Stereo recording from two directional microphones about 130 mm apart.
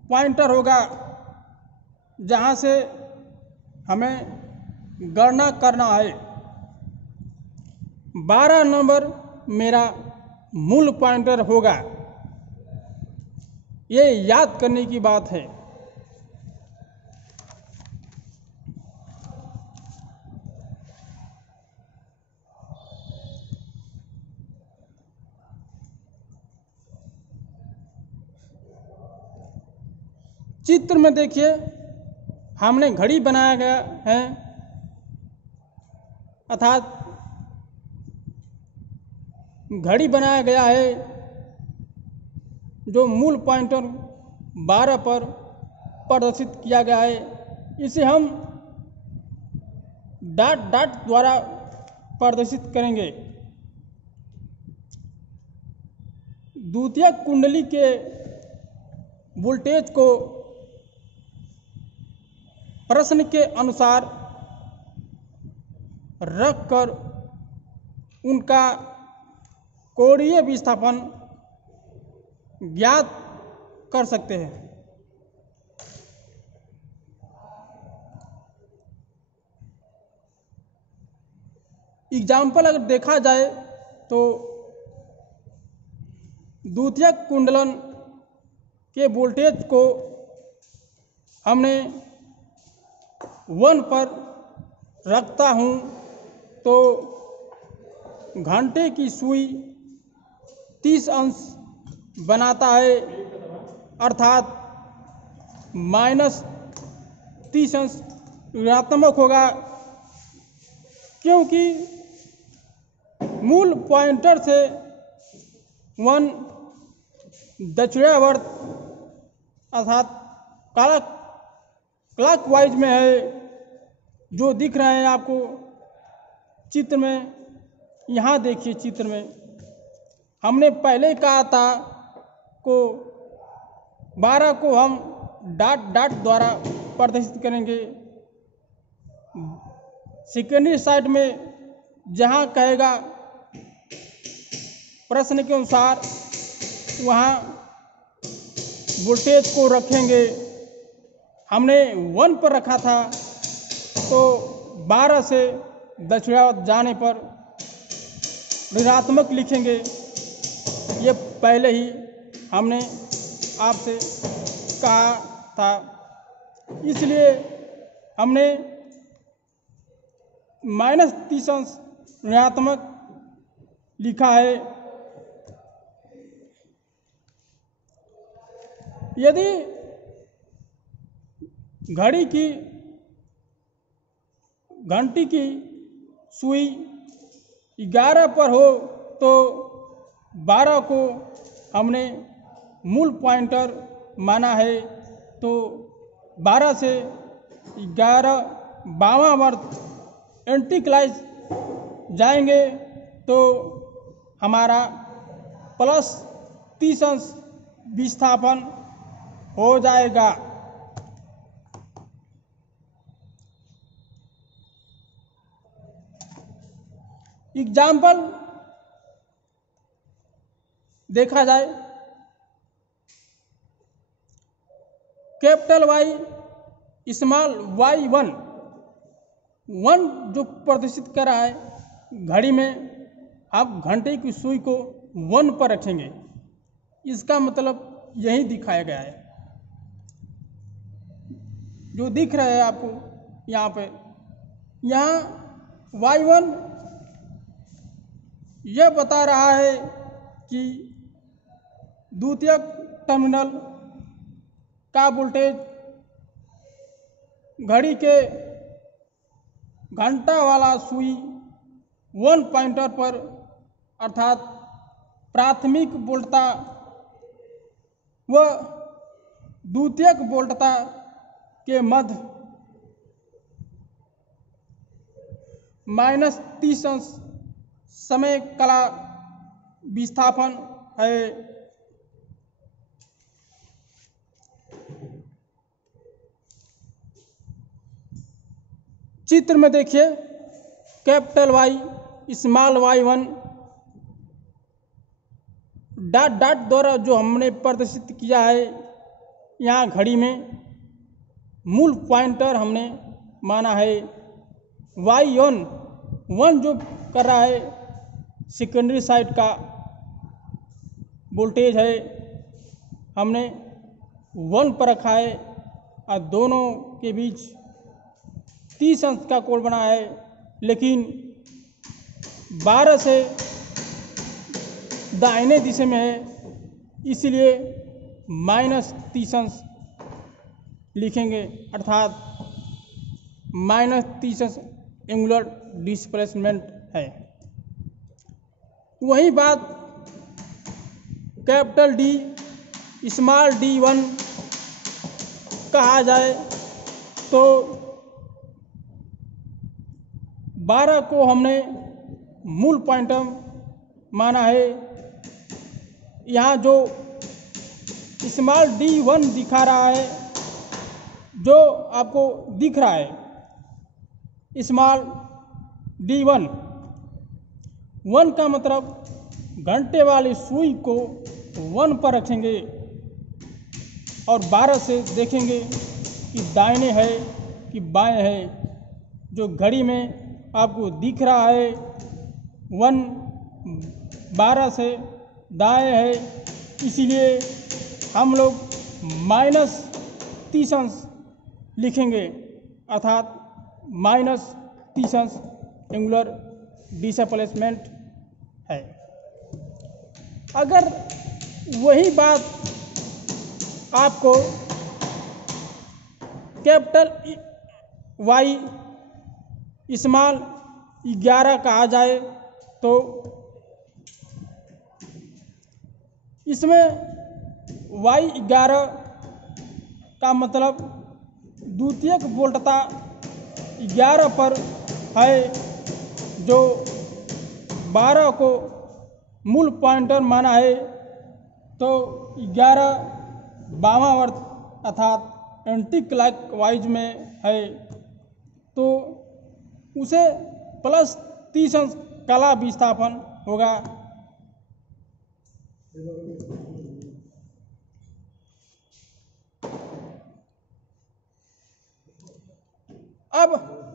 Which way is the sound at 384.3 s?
65° right (ahead or behind).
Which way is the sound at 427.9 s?
85° right.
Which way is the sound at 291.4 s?
90° right.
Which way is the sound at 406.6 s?
90° right.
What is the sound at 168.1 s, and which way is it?
A man's voice, 75° right (ahead or behind).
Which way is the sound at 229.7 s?
90° right.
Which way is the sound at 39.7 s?
90° right.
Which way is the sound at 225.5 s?
90° right.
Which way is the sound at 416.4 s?
90° right.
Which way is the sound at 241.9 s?
90° right.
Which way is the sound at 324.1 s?
30° left (ahead or behind).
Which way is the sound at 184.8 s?
90° right.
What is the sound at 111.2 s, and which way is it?
A man's voice, 90° right.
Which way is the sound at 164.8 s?
90° right.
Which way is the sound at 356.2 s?
90° right.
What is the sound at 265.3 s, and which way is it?
A man's voice, 85° right.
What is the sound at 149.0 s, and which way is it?
A man's voice, 90° right.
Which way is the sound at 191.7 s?
90° right.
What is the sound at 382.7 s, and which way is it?
A man's voice, 60° right (ahead or behind).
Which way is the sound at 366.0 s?
65° right (ahead or behind).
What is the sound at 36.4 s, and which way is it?
A man's voice, 90° right.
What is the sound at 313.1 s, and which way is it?
A woman's voice, 70° right (ahead or behind).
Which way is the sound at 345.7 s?
90° right.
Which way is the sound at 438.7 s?
75° right (ahead or behind).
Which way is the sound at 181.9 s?
90° right.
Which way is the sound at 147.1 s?
90° right.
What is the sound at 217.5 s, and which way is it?
A man's voice, 80° right.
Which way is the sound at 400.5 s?
90° right.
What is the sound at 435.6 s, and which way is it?
A man's voice, 75° right (ahead or behind).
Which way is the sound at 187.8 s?
90° right.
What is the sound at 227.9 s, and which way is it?
A woman's voice, 90° right.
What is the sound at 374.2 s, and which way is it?
A man's voice, 65° right (ahead or behind).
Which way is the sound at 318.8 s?
70° right (ahead or behind).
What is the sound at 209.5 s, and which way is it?
A man's voice, 80° right.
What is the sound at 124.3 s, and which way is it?
A man's voice, 90° right.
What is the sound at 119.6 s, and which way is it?
A woman's voice, 90° right.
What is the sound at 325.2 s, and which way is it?
A man's voice, 90° right.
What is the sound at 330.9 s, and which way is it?
A man's voice, 90° right.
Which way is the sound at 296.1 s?
90° right.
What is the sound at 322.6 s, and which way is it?
Speech, 80° right.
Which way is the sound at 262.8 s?
90° right.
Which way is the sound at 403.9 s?
90° right.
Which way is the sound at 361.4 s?
60° right (ahead or behind).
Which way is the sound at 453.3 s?
90° right.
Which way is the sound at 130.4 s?
90° right.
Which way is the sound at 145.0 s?
90° right.